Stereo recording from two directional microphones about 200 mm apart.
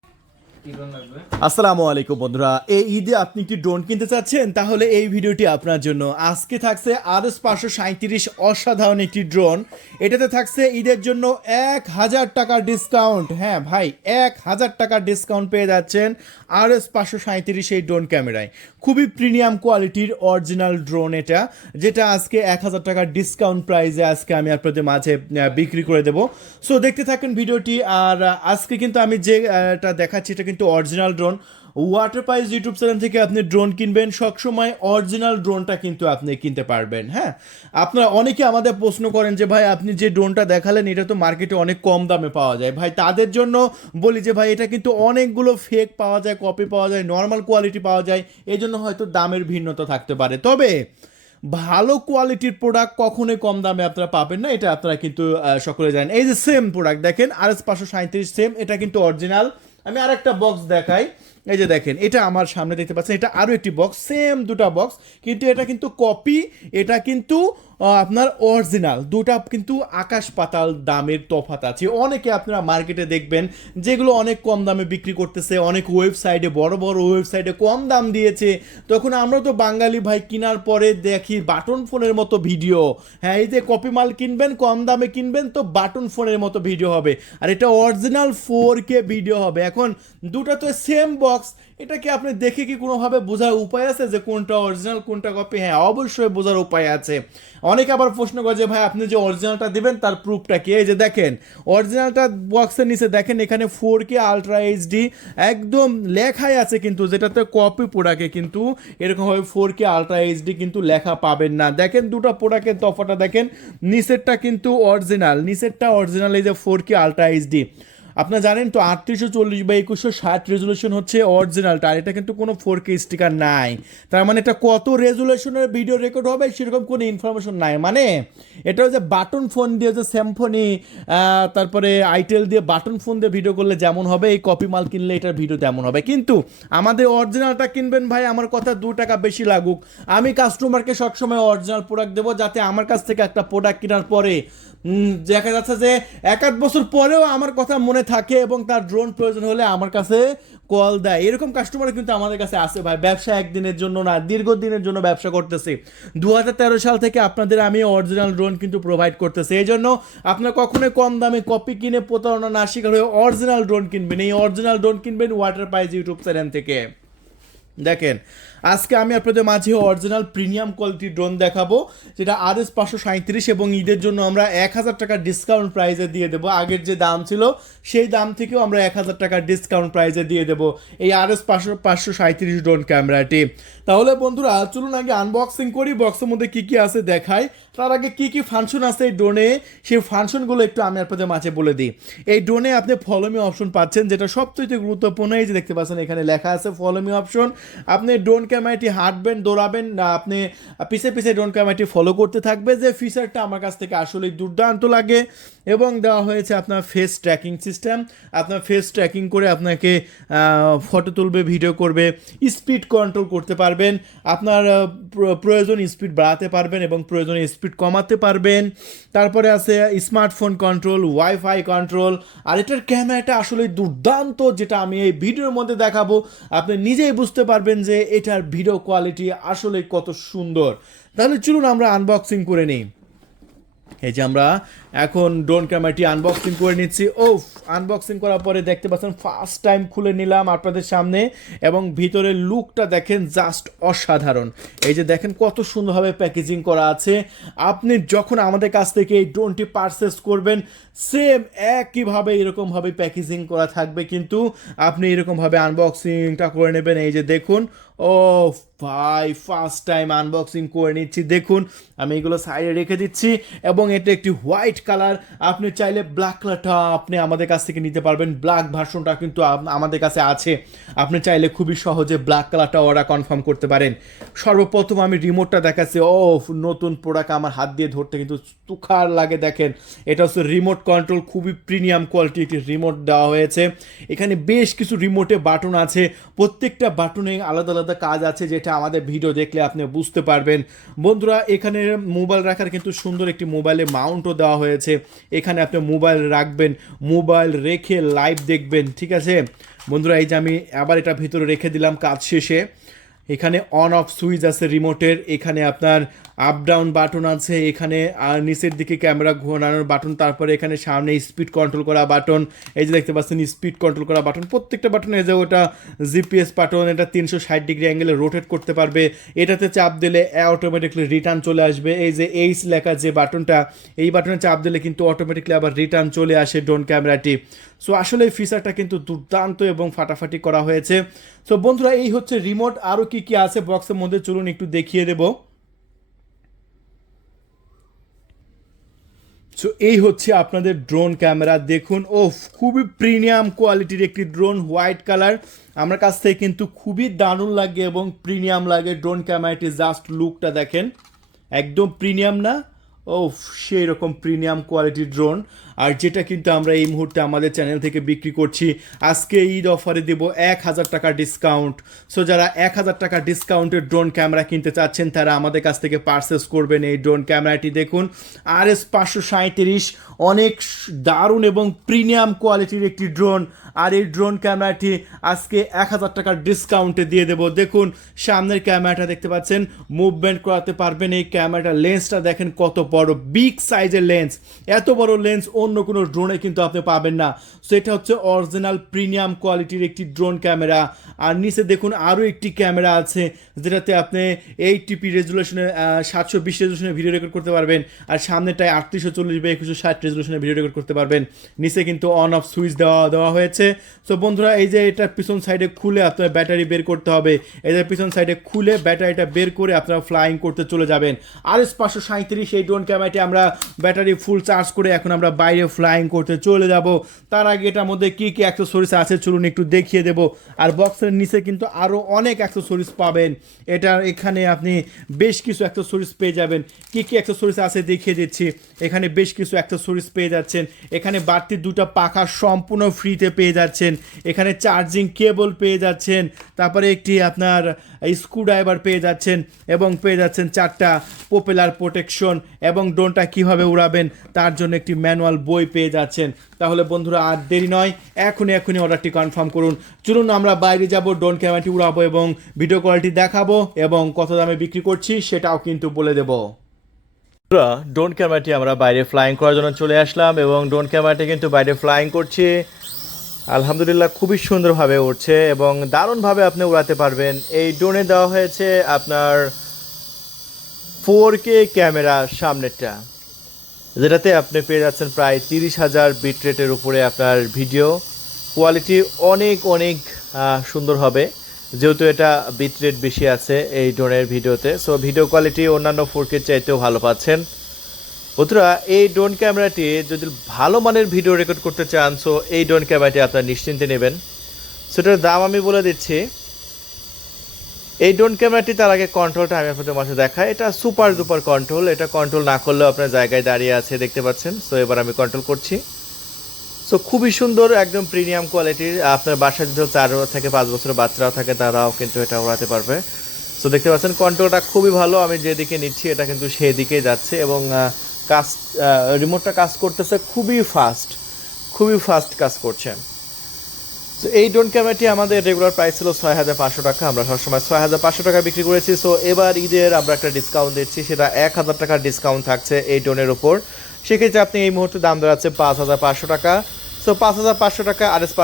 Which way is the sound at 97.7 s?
25° right (ahead or behind).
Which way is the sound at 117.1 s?
45° right (ahead or behind).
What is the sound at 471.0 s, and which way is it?
Speech, 5° right (ahead or behind).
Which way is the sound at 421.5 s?
40° right (ahead or behind).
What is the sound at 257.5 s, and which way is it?
Speech, 50° right (ahead or behind).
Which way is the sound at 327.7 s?
40° right (ahead or behind).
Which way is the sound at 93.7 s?
40° right (ahead or behind).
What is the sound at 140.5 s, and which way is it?
Speech, 35° right (ahead or behind).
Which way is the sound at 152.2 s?
30° right (ahead or behind).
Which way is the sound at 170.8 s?
40° right (ahead or behind).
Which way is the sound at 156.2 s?
55° right (ahead or behind).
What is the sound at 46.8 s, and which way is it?
Speech, 40° right (ahead or behind).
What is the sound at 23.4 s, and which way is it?
Speech, 30° right (ahead or behind).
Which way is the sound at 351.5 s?
30° right (ahead or behind).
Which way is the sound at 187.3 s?
30° right (ahead or behind).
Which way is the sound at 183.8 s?
30° right (ahead or behind).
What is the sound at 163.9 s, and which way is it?
Speech, 40° right (ahead or behind).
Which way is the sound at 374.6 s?
15° right (ahead or behind).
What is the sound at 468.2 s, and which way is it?
Speech, centre (ahead or behind).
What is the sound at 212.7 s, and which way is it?
Speech, 20° right (ahead or behind).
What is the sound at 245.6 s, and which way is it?
Speech, 30° right (ahead or behind).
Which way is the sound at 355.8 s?
35° right (ahead or behind).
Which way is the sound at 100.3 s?
40° right (ahead or behind).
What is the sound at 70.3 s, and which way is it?
Speech, 35° right (ahead or behind).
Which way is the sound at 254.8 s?
50° right (ahead or behind).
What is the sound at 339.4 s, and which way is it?
Speech, 45° right (ahead or behind).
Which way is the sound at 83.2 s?
45° right (ahead or behind).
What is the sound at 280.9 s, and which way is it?
Speech, 45° right (ahead or behind).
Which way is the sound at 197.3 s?
40° right (ahead or behind).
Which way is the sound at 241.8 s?
35° right (ahead or behind).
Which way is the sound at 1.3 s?
20° right (ahead or behind).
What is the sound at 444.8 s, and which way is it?
Speech, 45° right (ahead or behind).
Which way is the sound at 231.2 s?
40° right (ahead or behind).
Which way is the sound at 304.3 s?
40° right (ahead or behind).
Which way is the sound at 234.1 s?
45° right (ahead or behind).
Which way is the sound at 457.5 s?
5° left (ahead or behind).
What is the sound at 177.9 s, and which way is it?
Speech, 40° right (ahead or behind).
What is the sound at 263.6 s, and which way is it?
A man's voice, 40° right (ahead or behind).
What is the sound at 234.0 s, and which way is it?
Speech, 50° right (ahead or behind).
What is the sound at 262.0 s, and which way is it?
Speech, 20° right (ahead or behind).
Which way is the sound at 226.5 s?
35° right (ahead or behind).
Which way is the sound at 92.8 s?
25° right (ahead or behind).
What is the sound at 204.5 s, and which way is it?
Speech, 45° right (ahead or behind).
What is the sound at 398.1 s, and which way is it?
Speech, 40° right (ahead or behind).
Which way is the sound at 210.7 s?
45° right (ahead or behind).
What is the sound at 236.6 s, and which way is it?
Speech, 50° right (ahead or behind).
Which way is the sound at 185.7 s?
35° right (ahead or behind).